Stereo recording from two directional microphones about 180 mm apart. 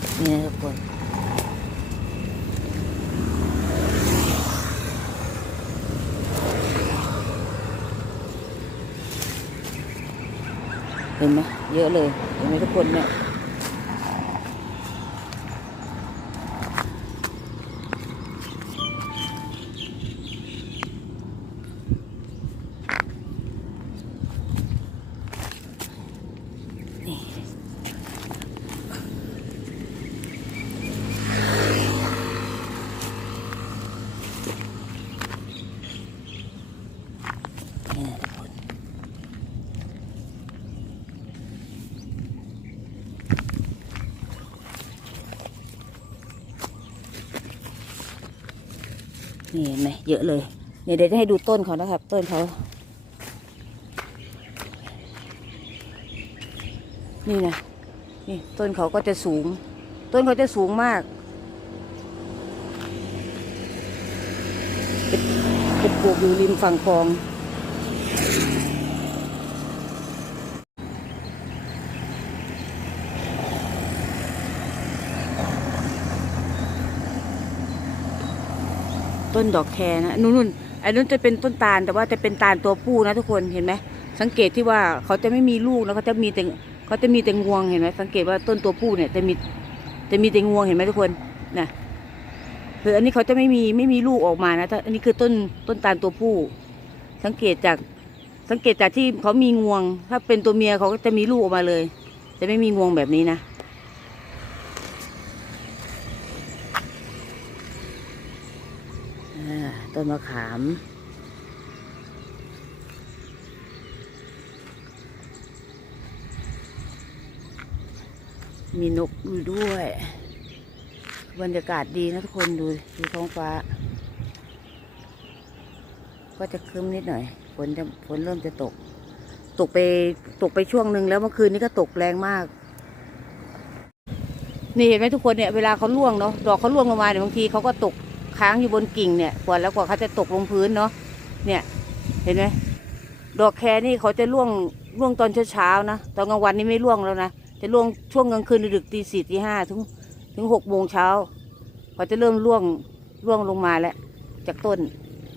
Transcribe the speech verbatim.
Ayan.เห็นไหมเยอะเลยเห็นไหมทุกคนเนี่ยนี่เห็นไหมเยอะเลยเนี่ยเดี๋ยวจะให้ดูต้นเขานะครับต้นเขานี่นะนี่ต้นเขาก็จะสูงต้นเขาจะสูงมากเป็นปลูกอยู่ริมฝั่งคลองต้นดอกแคนะนู่นๆไอ้นู่นจะเป็นต้นตาลแต่ว่าจะเป็นตาลตัวผู้นะทุกคนเห็นไหมสังเกตที่ว่าเขาจะไม่มีลูกแล้วเขาจะมีแต่เขาจะมีแต่งวงเห็นไหมสังเกตว่าต้นตัวผู้เนี่ยจะมีจะมีแต่งวงเห็นไหมทุกคนนะคืออันนี้เขาจะไม่มีไม่มีลูกออกมานะอันนี้คือต้นต้นตาลตัวผู้สังเกตจากสังเกตจากที่เขามีงวงถ้าเป็นตัวเมียเขาก็จะมีลูกออกมาเลยจะไม่มีงวงแบบนี้นะต้นมะขามมีนกอยู่ด้วยบรรยากาศดีนะทุกคนดูดูท้องฟ้าก็จะครึ้มนิดหน่อยฝนจะฝนเริ่มจะตกตกไปตกไปช่วงหนึ่งแล้วเมื่อคืนนี้ก็ตกแรงมากนี่เห็นไหมทุกคนเนี่ยเวลาเขาร่วงเนาะดอกเขาร่วงลงมาเนี่ยบางทีเขาก็ตกค้างอยู่บนกิ่งเนี่ยกว่าแล้วกว่าเขาจะตกลงพื้นเนาะเนี่ยเห็นไหมดอกแคนี่เขาจะร่วงร่วงตอนเช้าๆนะตอนกลางวันนี่ไม่ร่วงแล้วนะจะร่วงช่วงกลางคืนดึกตีสี่ตีห้าถึงถึงหกโมงเช้าเขาจะเริ่มร่วงร่วงลงมาแล้วจากต้น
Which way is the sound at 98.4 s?
5° left (ahead or behind).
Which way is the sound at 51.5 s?
25° right (ahead or behind).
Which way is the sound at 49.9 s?
10° right (ahead or behind).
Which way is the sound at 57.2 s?
10° right (ahead or behind).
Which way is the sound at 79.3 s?
5° left (ahead or behind).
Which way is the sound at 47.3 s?
80° right.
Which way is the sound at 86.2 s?
40° right (ahead or behind).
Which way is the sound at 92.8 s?
Centre (ahead or behind).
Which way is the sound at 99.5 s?
Centre (ahead or behind).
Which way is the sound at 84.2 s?
Centre (ahead or behind).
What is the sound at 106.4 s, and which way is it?
Vehicle, 40° right (ahead or behind).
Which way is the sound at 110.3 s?
10° left (ahead or behind).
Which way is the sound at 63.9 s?
55° right (ahead or behind).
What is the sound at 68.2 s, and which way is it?
Vehicle, 65° right (ahead or behind).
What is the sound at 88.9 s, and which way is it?
Speech, centre (ahead or behind).